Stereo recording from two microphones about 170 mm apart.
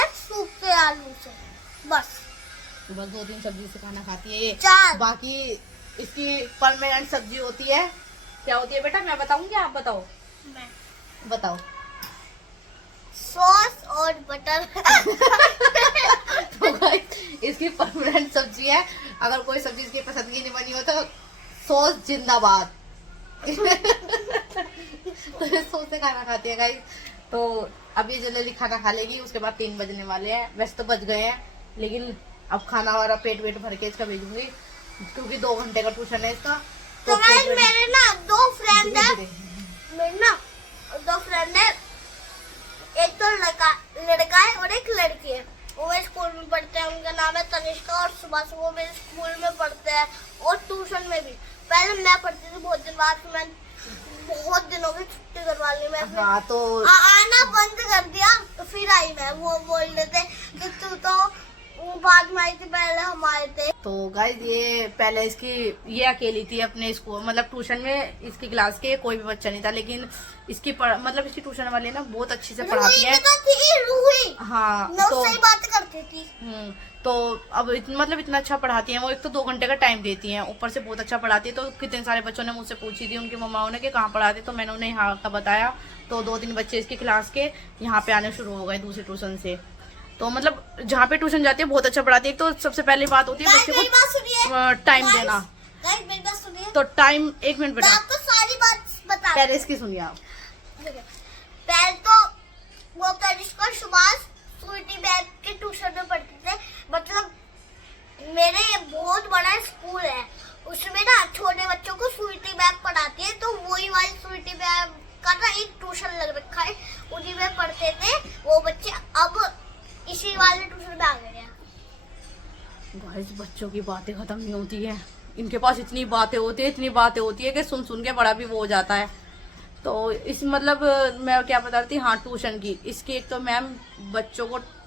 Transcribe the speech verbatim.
Soup के आलू से बस बस दो तीन सब्जी से खाना खाती है ये। बाकी इसकी परमानेंट सब्जी होती है, क्या होती है बेटा मैं बताऊं क्या आप बताओ? मैं बताओ। सॉस और बटर। तो इसकी परमानेंट सब्जी है, अगर कोई सब्जी इसकी पसंद की नहीं बनी हो तो सॉस जिंदाबाद। तो सॉस से खाना खाती है गाइस। तो अब ये जल्दी खाना खा लेगी, उसके बाद तीन बजने वाले हैं, वैसे तो बज गए हैं लेकिन अब खाना वाला पेट वेट भर के इसका भेजूंगी क्योंकि दो घंटे का ट्यूशन है इसका। तो, तो मेरे ना दो फ्रेंड है, मेरे ना दो फ्रेंड है, एक तो लड़का लड़का है और एक लड़की है। वो स्कूल में पढ़ते हैं, उनका नाम है तनिष्का और सुबह सुबह वो मेरे स्कूल में पढ़ते हैं और ट्यूशन में भी। पहले मैं पढ़ती थी बहुत दिन बाद, मैं बहुत दिनों की छुट्टी करवा ली मैं। हाँ, तो आ, आना बंद कर दिया तो फिर आई मैं। वो बोल रहे थे कि तू तो बाद में आई थी, पहले हम आए थे। तो गाइस ये पहले इसकी ये अकेली थी अपने स्कूल मतलब ट्यूशन में, इसकी क्लास के कोई भी बच्चा नहीं था, लेकिन इसकी मतलब इसकी ट्यूशन वाले ना बहुत अच्छी से पढ़ाती है। हाँ तो सही बात करती थी। हम्म तो अब इत, मतलब इतना अच्छा पढ़ाती हैं वो। एक तो दो घंटे का टाइम देती हैं, ऊपर से बहुत अच्छा पढ़ाती है। तो कितने सारे बच्चों ने मुझसे पूछी थी उनकी मम्माओं ने कि कहाँ पढ़ाते, तो मैंने उन्हें यहाँ का बताया। तो दो तीन बच्चे इसकी क्लास के यहाँ पे आने शुरू हो गए दूसरी ट्यूशन से। तो मतलब जहाँ पे ट्यूशन जाती है बहुत अच्छा पढ़ाती है। तो सबसे पहली बात होती है बच्चे को टाइम देना। तो टाइम एक मिनट बेटा, आपको सारी बात बता पहले इसकी सुनिए आप। पहले तो वो तनिष्का सुभाष स्वीटी बैग के ट्यूशन में पढ़ते थे। मतलब मेरे ये बहुत बड़ा स्कूल है, उसमें ना छोटे बच्चों को स्वीटी बैग पढ़ाती है। तो वही वाली स्वीटी बैग का ना एक ट्यूशन लग रखा है, उन्हीं में पढ़ते थे वो बच्चे। अब इसी वाले ट्यूशन में आ गए हैं। गाइस बच्चों की बातें खत्म नहीं होती है, इनके पास इतनी बातें होती है इतनी बातें होती है कि सुन सुन के बड़ा भी वो हो जाता है। तो इस मतलब मैं क्या बता रही थी, हाँ ट्यूशन की इसकी एक तो मैम बच्चों को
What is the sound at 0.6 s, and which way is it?
Child singing, 20° left (ahead or behind).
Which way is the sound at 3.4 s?
30° right (ahead or behind).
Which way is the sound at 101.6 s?
10° left (ahead or behind).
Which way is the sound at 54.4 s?
20° left (ahead or behind).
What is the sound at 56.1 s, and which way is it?
Speech, 20° right (ahead or behind).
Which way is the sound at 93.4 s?
35° left (ahead or behind).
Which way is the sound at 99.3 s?
15° right (ahead or behind).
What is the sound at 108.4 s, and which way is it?
A child's voice, 10° left (ahead or behind).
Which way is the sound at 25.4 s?
25° right (ahead or behind).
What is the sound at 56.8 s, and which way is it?
A child's voice, 35° left (ahead or behind).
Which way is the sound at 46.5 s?
5° left (ahead or behind).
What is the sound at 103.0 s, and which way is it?
A woman's voice, 5° left (ahead or behind).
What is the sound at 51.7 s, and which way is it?
A child's voice, 10° left (ahead or behind).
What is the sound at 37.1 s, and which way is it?
A child's voice, 10° left (ahead or behind).